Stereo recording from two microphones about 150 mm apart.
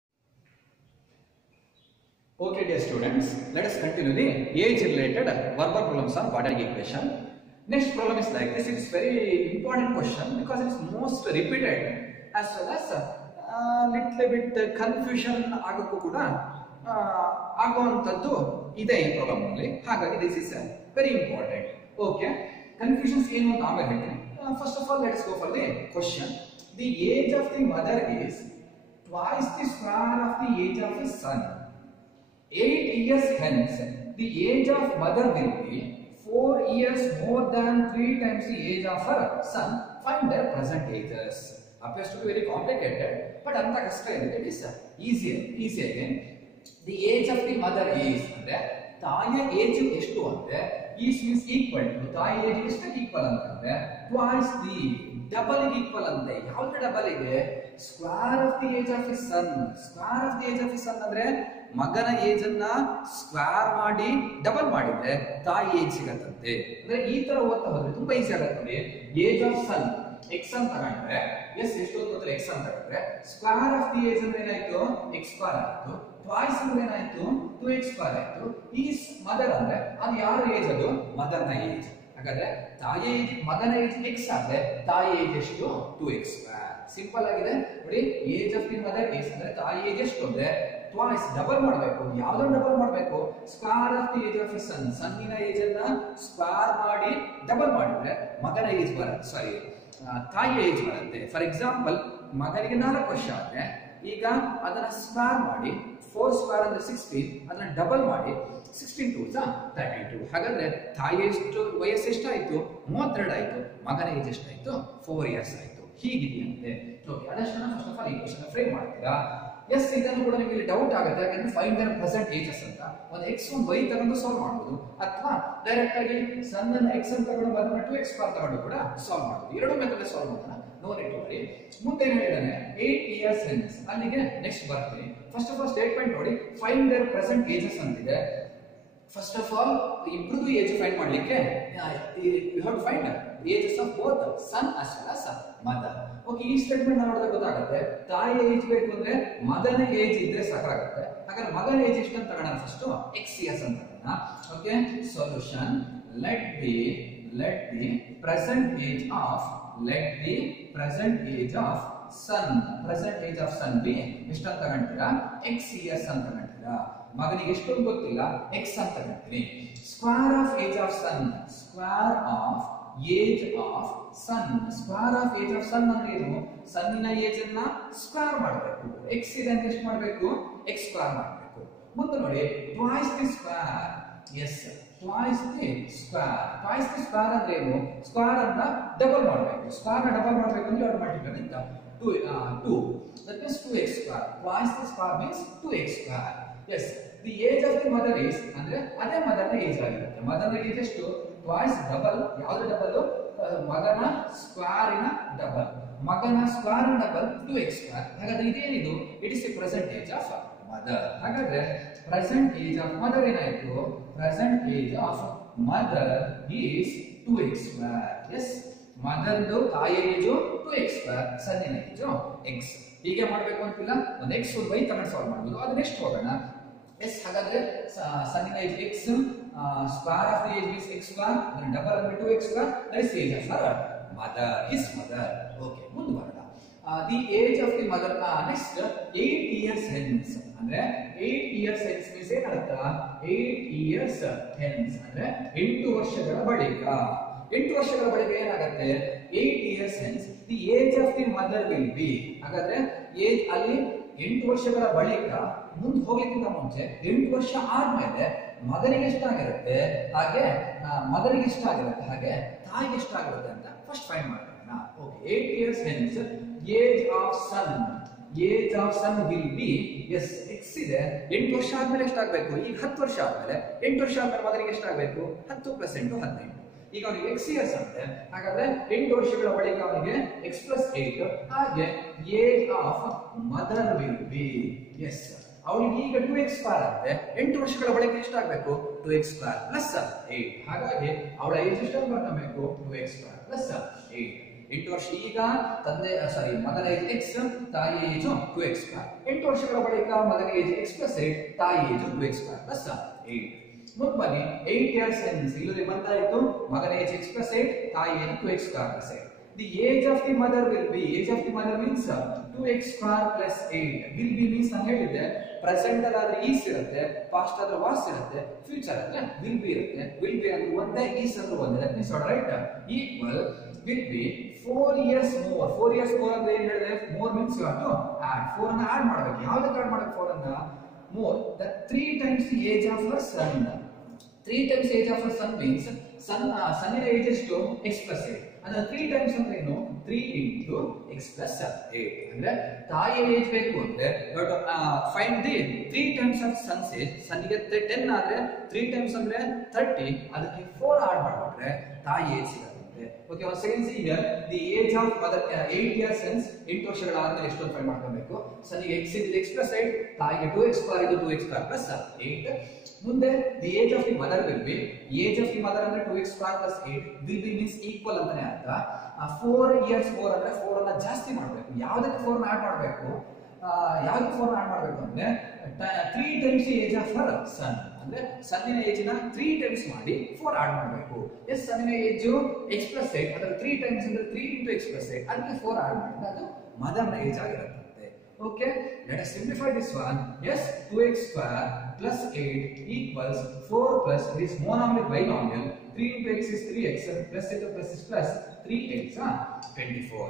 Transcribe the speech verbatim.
Okay dear students, let us continue the age related verbal problems on quadratic equation. Next problem is like this. It is very important question because it is most repeated as well as uh, little bit confusion ಆಗಕ್ಕೂ ಕೂಡ ಆಗುವಂತದ್ದು ಇದೆ ಈ problem ಅಲ್ಲಿ. ಹಾಗಾಗಿ this is very important. Okay, confusions ಏನು ಅಂತ ಆಮೇಲೆ ಹೇಳ್ತೀನಿ. First of all, let us go for the question. The age of the mother is twice the square of the age of his son. Eight years hence, the age of mother will be four years more than three times the age of her son. Find their present ages. Appears to be very complicated, but anta kashta ide. It is easier. Easy again. The age of the mother is andre taaya age eshtu andre is means equal to taaya age eshtu equal antandre twice the double equal ante. Yavude double ide square of the age of his son. Square of the age of his son andre ಮಗನ age ಅನ್ನ square ಮಾಡಿ double ಮಾಡಿದ್ರೆ ತಾಯಿ age ಸಿಗತ್ತಂತೆ. ಅಂದ್ರೆ ಈ ತರ ಓದ್ತಾ ಹೋದ್ರೆ ತುಂಬಾ ಈಸಿ ಆಗುತ್ತೆ. ಏಜ್ ಆಫ್ ಸನ್ ಎಕ್ಸ್ ಅಂತ ತಗೊಂಡ್ರೆ ಎಸ್ ಎಷ್ಟು ಅಂತ ಎಕ್ಸ್ ಅಂತ ತಗೊಂಡ್ರೆ ಸ್ಕ್ವೇರ್ ಆಫ್ ದಿ ಏಜ್ ಅಂದ್ರೆ ಏನಾಯ್ತು ಎಕ್ಸ್ ಸ್ಕ್ವೇರ್ ಆಯ್ತು. ಟ್ವೈಸ್ ಅಂದ್ರೆ ಏನಾಯ್ತು ಟು ಎಕ್ಸ್ ಸ್ಕ್ವೇರ್ ಆಯ್ತು. ಈ ಮದರ್ ಅಂದ್ರೆ ಅದು ಯಾರ ಏಜ್ ಅದು ಮದರ್ನ ಏಜ್. ಹಾಗಾದ್ರೆ ತಾಯಿ ಏಜ್ ಮಗನ ಏಜ್ ಎಕ್ಸ್ ಆದ್ರೆ ತಾಯಿ ಏಜ್ ಎಷ್ಟು ಟು ಎಕ್ಸ್ ಸ್ಕ್ವೇರ್. ಸಿಂಪಲ್ ಆಗಿದೆ ನೋಡಿ. Age of the mother age ಅಂದ್ರೆ ತಾಯಿ ಏಜ್ ಎಷ್ಟು ಅಂದ್ರೆ ಟ್ವೈಸ್ ಡಬಲ್ ಮಾಡಬೇಕು. ಯಾವ್ದೋ ಡಬಲ್ ಮಾಡಬೇಕು. Square of the age of his son ಸನ್ನಿನ age ಅನ್ನ ಸ್ಕ್ವೇರ್ ಮಾಡಿ ಡಬಲ್ ಮಾಡಿದ್ರೆ ಮಗನ ಏಜ್ ಬರುತ್ತೆ. ಸಾರಿ ತಾಯಿಯ ಏಜ್ ಬರುತ್ತೆ. ಫಾರ್ ಎಕ್ಸಾಂಪಲ್ ಮಗನಿಗೆ ನಾಲ್ಕು ವರ್ಷ ಆದ್ರೆ ಈಗ ಅದನ್ನ ಸ್ಕ್ವೇರ್ ಮಾಡಿ ಫೋರ್ ಸ್ಕ್ವೇರ್ ಅಂದ್ರೆ ಸಿಕ್ಸ್ಟೀನ್ ಅದನ್ನ ಡಬಲ್ ಮಾಡಿ ಸಿಕ್ಸ್ಟೀನ್ ಟೂ ತರ್ಟಿ ಟೂ. ಹಾಗಾದ್ರೆ ತಾಯಿ ಎಷ್ಟು ವಯಸ್ಸು ಎಷ್ಟಾಯ್ತು ಮೂವತ್ತೆರಡು ಆಯ್ತು. ಮಗನ ಏಜ್ ಎಷ್ಟಾಯ್ತು ಫೋರ್ ಇಯರ್ಸ್ ಆಯ್ತು. ಹೀಗಿದೆಯಂತೆ. ಅದಷ್ಟನ್ನ ಫಸ್ಟ್ ಆಫ್ ಆಲ್ ಈ ಕ್ವೆಶ್ಚನ್ ಫ್ರೇಮ್ ಮಾಡ್ತೀರಾ. ಎಸ್ ಇದನ್ನು ಕೂಡ ನಿಮಗೆ ಡೌಟ್ ಆಗುತ್ತೆ. ಯಾಕಂದ್ರೆ ಫೈಂಡ್ ದೇರ್ ಪ್ರೆಸೆಂಟ್ ಏಜಸ್ ಅಂತ ಒಂದು ಎಕ್ಸ್ ಒಂದು ವೈ ತಗೊಂಡು ಸಾಲ್ವ್ ಮಾಡಬಹುದು ಅಥವಾ ಡೈರೆಕ್ಟ್ ಆಗಿ ಸಣ್ಣ ಎಕ್ಸ್ ಅಂತ ತಗೊಂಡು ಅದನ್ನ ಟು ಎಕ್ಸ್ ಸ್ಕ್ವೇರ್ ತಗೊಂಡು ಕೂಡ ಸಾಲ್ವ್ ಮಾಡಬಹುದು. ಎರಡು ಮೆಥಡ್ ಸಾಲ್ವ್ ಮಾಡೋಣ. ನೋ ನೆಟ್ ಮಾಡಿ. ಮುಂದೆ ಏನು ಹೇಳಿದಾನೆ ಏಟ್ ಇಯರ್ಸ್ ಹೆನ್ಸ್ ಅಲ್ಲಿಗೆ ನೆಕ್ಸ್ಟ್ ಬರ್ತೀನಿ. ಫಸ್ಟ್ ಆಫ್ ಆಲ್ ಸ್ಟೇಟ್ಮೆಂಟ್ ನೋಡಿ. ಫೈಂಡ್ ದೇರ್ ಪ್ರೆಸೆಂಟ್ ಏಜಸ್ ಅಂತಿದೆ. First of all ಇಬ್ರದ್ದು age find ಮಾಡ್ಲಿಕ್ಕೆ you have to find ages of both sun as well as mother. Okay, ಈ ಸ್ಟೇಟ್ಮೆಂಟ್ ನೋಡಿದ್ರೆ ಗೊತ್ತಾಗುತ್ತೆ. ತಾಯಿಯ age ಬೇಕು ಅಂದ್ರೆ ಮಗನ ಏಜ್ ಇದ್ರೆ ಸಾಕಾಗುತ್ತೆ. ಹಾಗಾದ್ರೆ ಮಗನ ಏಜ್ ಎಷ್ಟು ಅಂತ ತಗೋಣ. ಫಸ್ಟ್ ಎಕ್ಸ್ ಇಯರ್ಸ್ ಅಂತ ತಗೋಣ. Okay, solution let the let the present age of let the present age of sun present age of sun B ಎಷ್ಟು ಅಂತ ತಗೊಂತೀರಾ ಎಕ್ಸ್ ಇಯರ್ಸ್ ಅಂತ ತಗೊಂತೀರಾ. ಮಗನಿಗೆ ಎಷ್ಟು ಗೊತ್ತಿಲ್ಲ ಎಕ್ಸ್ ಅಂತ ತಗೊಂತೀನಿ. Square of age of sun square of age of sun square of age of ಸನ್ ಅಂದ್ರೆ ಏನು ಸನ್ನಿನ age ಅನ್ನ ಸ್ಕ್ವೇರ್ ಮಾಡಬೇಕು. ಎಕ್ಸ್ ಇದೆ ಅಂದ್ರೆ ಎಷ್ಟು ಮಾಡಬೇಕು ಎಕ್ಸ್ ಸ್ಕ್ವೇರ್ ಮಾಡಬೇಕು. ಮುಂದೆ ನೋಡಿ twice the square. S twice the square. Twice the square ಅಂದ್ರೆ ಏನು ಸ್ಕ್ವೇರ್ ಅನ್ನ ಡಬಲ್ ಮಾಡಬೇಕು. ಸ್ಕ್ವೇರ್ ನ ಡಬಲ್ ಮಾಡಬೇಕು ಅಂದ್ರೆ ಎರಡು ಮಲ್ಟಿಪಲ್ ಇಂದ to to that means to X square. Twice the square means to X square. S the age of the mother is ಅಂದ್ರೆ ಅದೇ ಮದರ್ನ ಏಜ್ ಆಗಿರುತ್ತೆ. ಮದರ್ನ ಏಜ್ ಎಷ್ಟು ಟ್ವೈಸ್ ಡಬಲ್. ಯಾವ್ದು ಡಬಲ್ ಮಗನ ಸ್ಕ್ವೇರಿನ ಡಬಲ್. ಮಗನ square double two X square. ಹಾಗಾದ್ರೆ ಇದೇನಿದು? It is A percentage of mother. ಹಾಗಾದ್ರೆ ಪರ್ಸೆಂಟೇಜ್ ಆಫ್ ಮದರ್ ಏನಾಯ್ತು? Percentage of mother is two X square. S, ಮದರ್ದು ತಾಯಿಯ age two X square, ಸನ್ನಿನ age X. ಹೀಗೆ ಮಾಡ್ಬೇಕು ಅಂತಿಲ್ಲ, ಒಂದು ಎಕ್ಸ್ ಒಂದು ವೈ ತಗೊಂಡು ಸಾಲ್ವ್ ಮಾಡಬಹುದು. ಅದು ನೆಕ್ಸ್ಟ್ ಹೋಗೋಣ. ಎಸ್, ಹಾಗಾದ್ರೆ ಸನ್ನಿನ age X, square of the age is X square, ಅದನ್ನ ಡಬಲ್ ಅಂದ್ರೆ two X square, that is age of her mother, his mother. Okay, ಮುಂದೆ ಬರೋಣ. The age of the mother next eight years hence. ಅಂದ್ರೆ eight years hence means ಏನರ್ಥ? Eight years hence ಅಂದ್ರೆ ಎಂಟು ವರ್ಷಗಳ ಬಳಿಕ. ಎಂಟು ವರ್ಷಗಳ ಬಳಿಕ ಏನಾಗುತ್ತೆ? Eight years hence the age of the mother will be. ಹಾಗಾದ್ರೆ ಏಜ್ ಅಲ್ಲಿ ಎಂಟು ವರ್ಷಗಳ ಬಳಿಕ ಮುಂದೆ ಹೋಗ್ಲಿಕ್ಕಿಂತ ಮುಂಚೆ ಎಂಟು ವರ್ಷ ಆದ್ಮೇಲೆ ಮಗನಿಗೆ ಎಷ್ಟಾಗಿರುತ್ತೆ, ಹಾಗೆ ಮಗನಿಗೆ ಎಷ್ಟಾಗಿರುತ್ತೆ, ಹಾಗೆ ತಾಯಿಗೆ ಎಷ್ಟಾಗಿರುತ್ತೆ ಅಂತ ಫಸ್ಟ್ ಫೈಂಡ್ ಮಾಡ್ತೀವಿ. Okay, eight years hence age of sun, age of sun will be. S, X ಇದೆ, ಎಂಟು ವರ್ಷ ಆದ್ಮೇಲೆ ಎಷ್ಟಾಗಬೇಕು? ಈಗ ಹತ್ತು ವರ್ಷ ಆದ್ಮೇಲೆ ಎಂಟು ವರ್ಷ ಆದ್ಮೇಲೆ ಮಗನಿಗೆ ಎಷ್ಟಾಗಬೇಕು? ಹತ್ತು ಪ್ಲಸ್ ಎಂಟು ಹದಿನೈದು. ಈಗ ಅವನಿಗೆ ಎಕ್ಸ್ ಇಯರ್ಸ್ ಅಂತೆ, ಹಾಗಾದ್ರೆ ಎಂಟು ವರ್ಷಗಳ ಬಳಿಕ ಅವನಿಗೆ ಎಕ್ಸ್ ಪ್ಲಸ್ ಏಟ್, ಹಾಗೆ age of mother will be. S, ಅವನಿಗೆ ಈಗ ಟೂ ಎಕ್ಸ್ ಸ್ಕ್ವೇರ್ ಅಂತೆ, ಎಂಟು ವರ್ಷಗಳ ಬಳಿಕ ಎಷ್ಟಾಗಬೇಕು? Two X square plus eight. ಹಾಗಾಗಿ ಅವಳ ಏಜ್ ಎಷ್ಟು ಬರ್ಕೋಬೇಕು? Two X square plus eight. ಎಂಟು ವರ್ಷ ಈಗ ತಂದೆ ಸಾರಿ ಮಗನ ಏಜ್ ಎಕ್ಸ್, ತಾಯಿ ಏಜು ಟೂ ಎಕ್ಸ್ ಸ್ಕ್ವೇರ್. ಎಂಟು ವರ್ಷಗಳ ಬಳಿಕ ಮಗನ ಏಜ್ ಎಕ್ಸ್ ಪ್ಲಸ್ ಏಟ್, ತಾಯಿ age two X square plus eight. ಮುಂದೆ ಬನ್ನಿ, ಏಟ್ ಇಯರ್ಸ್ ಹೆನ್ಸ್ ಇಲ್ಲಿ ಬಂದಾಯಿತು, ಮಗನ ಏಜ್ ಎಕ್ಸ್ ಪ್ಲಸ್ ಏಟ್, ತಾಯಿ age two X square plus eight. The age of the mother will be, age of the mother means two x square plus eight. Will be means ನಾನು ಹೇಳಿದ್ದೆ present ಆದ್ರೆ is ಇರುತ್ತೆ, past ಆದ್ರೆ was ಇರುತ್ತೆ, future ಆದ್ರೆ will be ಇರುತ್ತೆ. Will be ಅಂದ್ರೆ ಒಂದೇ, ಈಸ್ ಅಂದ್ರೆ ಒಂದೇ. That means right equal will be four years more. Four years more ಅಂದ್ರೆ ಏನ್ ಹೇಳಿದೆ? More means you have to add. Four ಅನ್ನ ಆಡ್ ಮಾಡಬೇಕು. ಯಾವ್ದಕ್ಕೆ ಆಡ್ ಮಾಡಬೇಕು? ಫೋರ್ ಅನ್ನ more the three times the age of her sun. Three times age of her sun means sun ಸನ್ನಿನ age ಎಷ್ಟು? X plus eight. ಅಂದ್ರೆ three times ಅಂದ್ರೆ ಏನು? Three into X plus eight. ಅಂದ್ರೆ ತಾಯಿಯ ಏಜ್ ಬೇಕು ಅಂದ್ರೆ but find the three times of sons age. ಸನ್ನಿಗೆ ten ಆದ್ರೆ three times ಅಂದ್ರೆ ಥರ್ಟಿ, ಅದಕ್ಕೆ ಫೋರ್ ಆಡ್ ಮಾಡ್ಬಿಟ್ರೆ ತಾಯಿ ಏಜ್ ಸಿಗುತ್ತೆ. ಓಕೆ, ಒಂದು second see here the age of mother eight years sense ಎಂಟು ವರ್ಷಗಳಾದ್ಮೇಲೆ ಎಷ್ಟು ಫೈಂಡ್ ಮಾಡ್ಕೋಬೇಕು? ಸನ್ನಿಗೆ ಎಕ್ಸ್ ಇದ್ರೆ ಎಕ್ಸ್ ಪ್ಲಸ್ ಏಟ್, ತಾಯಿಗೆ ಟೂ ಎಕ್ಸ್ ಸ್ಕ್ವೇರ್ ಇದು two X square plus eight. ಮುಂದೆ the age of the mother will be, age of the mother ಅಂದ್ರೆ two X square plus eight, will be means equal ಅಂತಾನೆ ಅರ್ಥ. Four years four ಅಂದ್ರೆ four ಅನ್ನ ಜಾಸ್ತಿ ಮಾಡಬೇಕು. ಯಾವ್ದಕ್ಕೆ ಫೋರ್ ನ ಆಡ್ ಮಾಡಬೇಕು? ಯಾವ್ದಕ್ಕೆ ಫೋರ್ ನ ಆಡ್ ಮಾಡಬೇಕು ಅಂದ್ರೆ three times age of her ಸನ್. ಅಂದ್ರೆ ಸನ್ನಿನ ಏಜ್ ನ ತ್ರೀ ಟೈಮ್ಸ್ ಮಾಡಿ ಫೋರ್ ಆಡ್ ಮಾಡಬೇಕು. S, ಸನ್ನಿನ age X plus eight, ಅದರ ತ್ರೀ ಟೈಮ್ಸ್ ಅಂದ್ರೆ three into X plus eight, ಅದಕ್ಕೆ ಫೋರ್ ಆಡ್ ಮಾಡಿದ್ರೆ ಅದು ಮದರ್ ನ ಏಜ್ ಆಗಿರುತ್ತೆ. Okay, let us simplify this one. Yes, two x square plus eight equals four plus this monomial binomial. three into x is three x plus into plus is plus three x, huh? twenty-four.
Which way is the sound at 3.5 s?
20° left (ahead or behind).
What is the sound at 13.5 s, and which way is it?
A man's voice, centre (ahead or behind).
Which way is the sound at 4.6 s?
Centre (ahead or behind).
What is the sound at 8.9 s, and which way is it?
A man's voice, 10° right (ahead or behind).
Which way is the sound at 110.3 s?
Centre (ahead or behind).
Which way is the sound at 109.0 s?
10° left (ahead or behind).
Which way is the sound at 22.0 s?
Centre (ahead or behind).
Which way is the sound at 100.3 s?
10° left (ahead or behind).